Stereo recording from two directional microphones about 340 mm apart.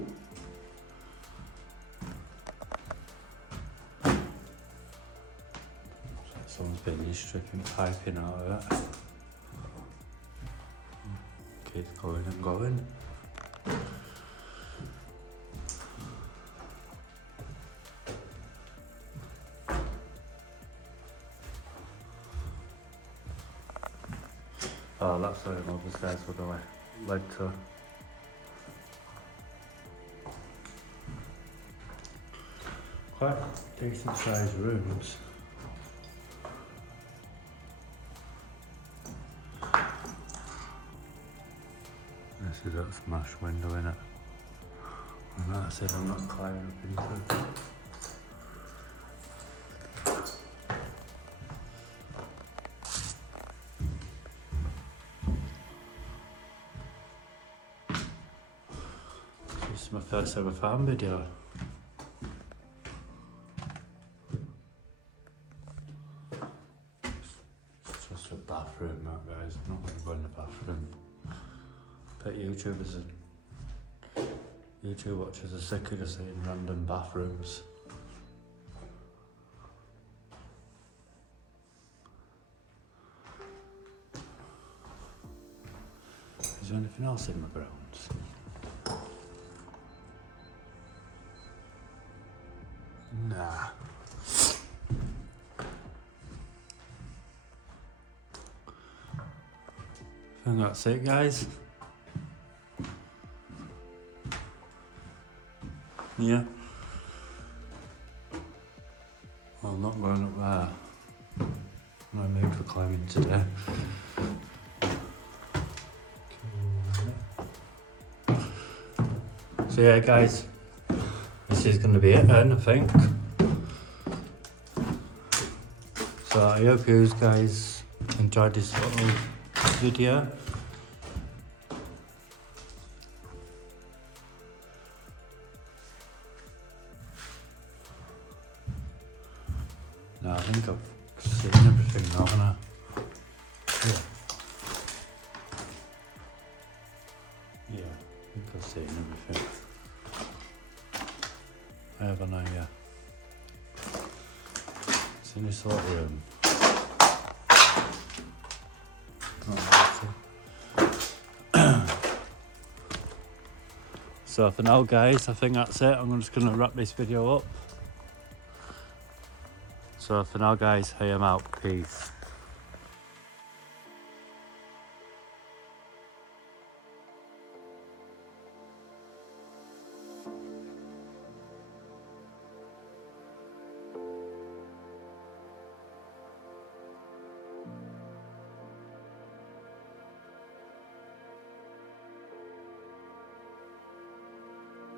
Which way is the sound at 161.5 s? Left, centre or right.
Centre.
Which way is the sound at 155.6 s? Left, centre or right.
Right.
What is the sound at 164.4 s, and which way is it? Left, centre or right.
Speech, right.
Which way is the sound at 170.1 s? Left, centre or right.
Centre.